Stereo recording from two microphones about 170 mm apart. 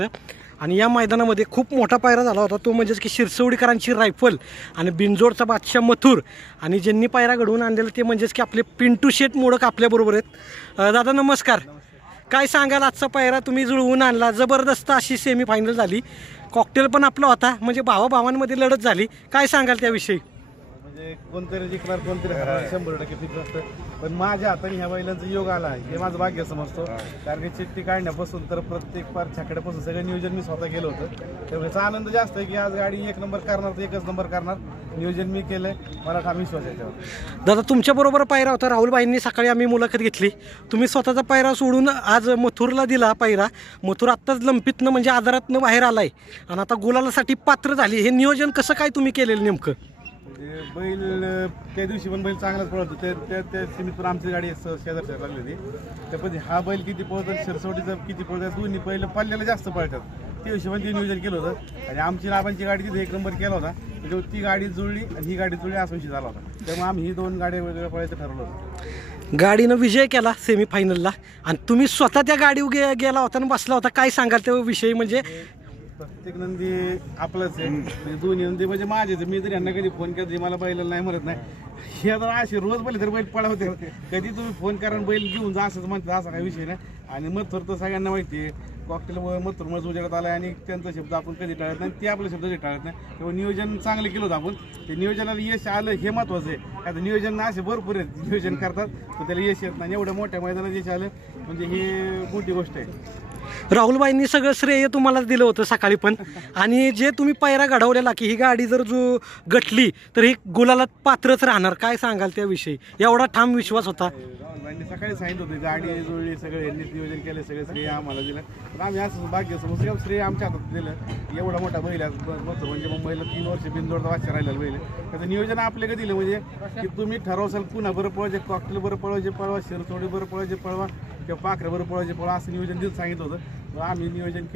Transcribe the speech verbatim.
आणि या मैदानामध्ये खूप मोठा पायरा झाला होता, तो म्हणजेच की शिरसवडीकरांची रायफल आणि बिनजोडचा बादशाह मथुर, आणि ज्यांनी पायरा घडवून आणलेला ते म्हणजेच की आपले पिंटू शेठ मोडक आपल्याबरोबर आहेत. दादा नमस्कार, काय सांगाल आजचा पायरा तुम्ही जुळवून आणला, जबरदस्त अशी सेमीफायनल झाली, कॉकटेल पण आपला होता, म्हणजे भावा भावांमध्ये लढत झाली, काय सांगाल त्याविषयी? म्हणजे कोणतरी जिंकणार कोणतरी हरणार शंभर टक्के फिक्स असतं, पण माझ्या हाताने ह्या बैलांचा योग आला हे माझं भाग्य समजतो. कारण की चिठ्ठी काढण्यापासून तर प्रत्येक पार छाकड्यापासून सगळं नियोजन मी स्वतः केलं होतं, त्यामुळेचा आनंद जास्त आहे की आज गाडी एक नंबर करणार तर एकच नंबर करणार, नियोजन मी केलंय, मला ठाम विश्वास आहे त्यावर. दादा तुमच्याबरोबर पायरा होता, राहुलबाईंनी सकाळी आम्ही मुलाखत घेतली, तुम्ही स्वतःचा पायरा सोडून आज मथुरला दिला पायरा. मथुर आत्ताच लंपीतनं म्हणजे आजारातनं बाहेर आलाय आणि आता गुलालासाठी पात्र झाली, हे नियोजन कसं काय तुम्ही केलेलं नेमकं? बैल त्या दिवशी पण बैल चांगलाच पळत होते, त्या त्या सीमित पण आमची गाडी शेजारच्या लागली होती, त्यापैकी हा बैल किती पळतात शिरसवडीचा किती पळतात, दोन्ही बैल पल्ल्याला जास्त पळतात, त्या हिशोबाने ते नियोजन केलं होतं. आणि आमची लाभांची गाडी तिथे एक नंबर केला होता, म्हणजे ती गाडी जुळली आणि ही गाडी जुळली असा विषय झाला होता, त्यामुळे आम्ही ही दोन गाड्या वेगवेगळ्या पळायचं ठरवलं होतं. गाडीनं विजय केला सेमीफायनलला आणि तुम्ही स्वतः त्या गाडीवर गे गेला होता आणि बसला होता, काय सांगाल त्या विषयी? म्हणजे प्रत्येक नंदी आपलंच आहे, म्हणजे दोन्ही नंदी म्हणजे माझेच, मी तरी यांना कधी फोन केला मला बैलाला नाही म्हणत नाही, हे तर असे रोज बैल तर बैल पळा होते, कधी तुम्ही फोन करा बैल घेऊन जा असंच म्हणतात, असा काही विषय नाही. आणि मथुर तर सगळ्यांना माहिती आहे, कॉकटेलमुळे मथुर मज उजेडात आला आणि त्यांचा शब्द आपण कधी टाळत नाही, ते आपला शब्द कधी टाळत नाही, तेव्हा नियोजन चांगलं केलं होतं आपण, ते नियोजनाला यश आलं हे महत्त्वाचं आहे. आता नियोजन असे भरपूर आहेत नियोजन करतात तर त्याला यश येत नाही, एवढ्या मोठ्या मैदानात यश आलं म्हणजे हे मोठी गोष्ट आहे. राहुलबाईंनी सगळं श्रेय तुम्हाला दिलं होतं सकाळी पण, आणि जे तुम्ही पायरा घडवलेला की ही गाडी जर जो गटली तर ही गुलालात पात्रच राहणार, काय सांगाल त्याविषयी? एवढा ठाम विश्वास होता. राहुलबाईंनी सकाळी सांगितलं होतं गाडी जुळली, सगळं यांनी नियोजन केलं, सगळं श्रेय आम्हाला दिलं, पण आम्ही असं भाग्य समजलं श्रेय आमच्या हातात दिलं. एवढा मोठा बैल मथुर म्हणजे मुंबईला तीन वर्ष बिनजोडचा वाचा राहिलेला बैल, त्याचं नियोजन आपल्याकडे दिलं, म्हणजे की तुम्ही ठरवसाल पुन्हा बरं पळवायचे, कॉकटेल बरं पळवायचे पळवा, शिरसवडी बरं पळवायचे पळवा, किंवा पाखरे बरं पळवायचे पळवा, असं नियोजन दिलं सांगितलं होतं, आम्ही नियोजन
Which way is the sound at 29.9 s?
20° left (ahead or behind).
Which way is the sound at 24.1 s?
20° left (ahead or behind).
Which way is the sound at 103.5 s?
Centre (ahead or behind).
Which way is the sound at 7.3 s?
20° left (ahead or behind).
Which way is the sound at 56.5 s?
30° left (ahead or behind).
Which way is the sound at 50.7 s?
20° left (ahead or behind).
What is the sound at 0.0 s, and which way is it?
Speech, 5° left (ahead or behind).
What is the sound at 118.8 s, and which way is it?
Speech, 30° left (ahead or behind).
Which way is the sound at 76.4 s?
20° left (ahead or behind).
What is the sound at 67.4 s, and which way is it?
Speech, 20° left (ahead or behind).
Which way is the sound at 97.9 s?
20° left (ahead or behind).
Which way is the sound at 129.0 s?
15° left (ahead or behind).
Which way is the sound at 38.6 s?
15° left (ahead or behind).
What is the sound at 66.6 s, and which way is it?
Speech, centre (ahead or behind).